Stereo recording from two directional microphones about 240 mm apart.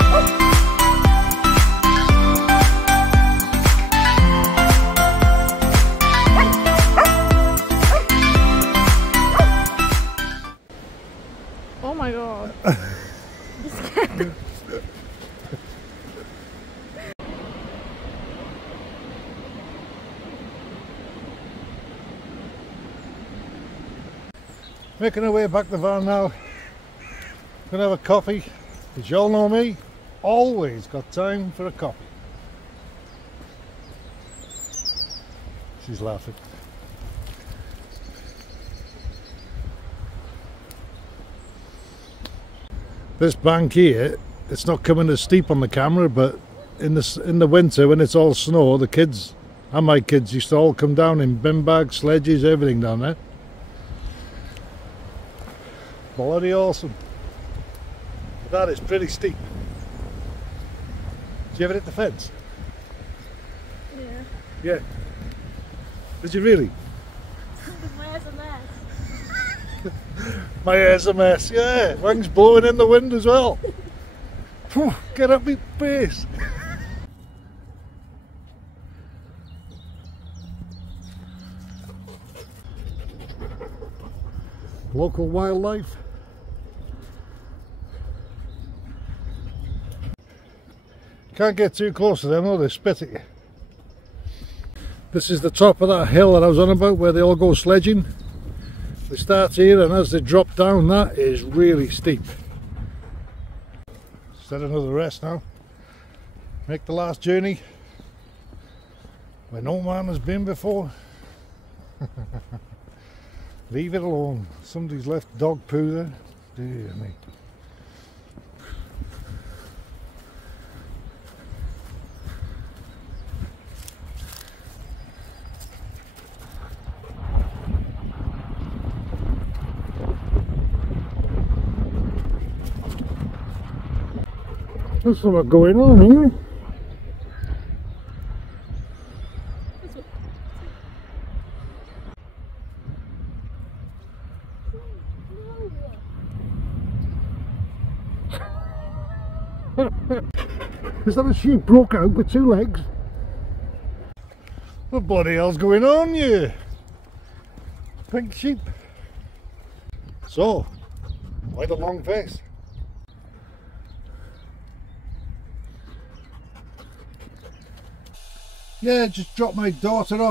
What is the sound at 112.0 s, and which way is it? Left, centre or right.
Speech, centre.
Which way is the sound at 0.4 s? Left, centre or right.
Centre.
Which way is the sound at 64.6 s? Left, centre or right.
Centre.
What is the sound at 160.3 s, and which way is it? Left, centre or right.
Speech, centre.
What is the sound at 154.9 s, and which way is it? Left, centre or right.
Speech, centre.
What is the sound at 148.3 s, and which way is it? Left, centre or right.
Vehicle, centre.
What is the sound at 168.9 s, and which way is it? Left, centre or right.
Speech, centre.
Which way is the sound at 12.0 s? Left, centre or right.
Centre.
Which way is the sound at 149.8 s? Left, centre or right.
Centre.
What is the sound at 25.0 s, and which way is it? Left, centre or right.
Speech, centre.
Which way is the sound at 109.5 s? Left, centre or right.
Centre.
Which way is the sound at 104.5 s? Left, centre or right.
Centre.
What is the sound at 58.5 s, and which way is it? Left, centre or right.
Speech, centre.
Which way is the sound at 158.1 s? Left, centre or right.
Centre.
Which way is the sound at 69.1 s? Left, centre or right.
Right.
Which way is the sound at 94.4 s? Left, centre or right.
Centre.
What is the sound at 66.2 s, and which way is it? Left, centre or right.
Speech, right.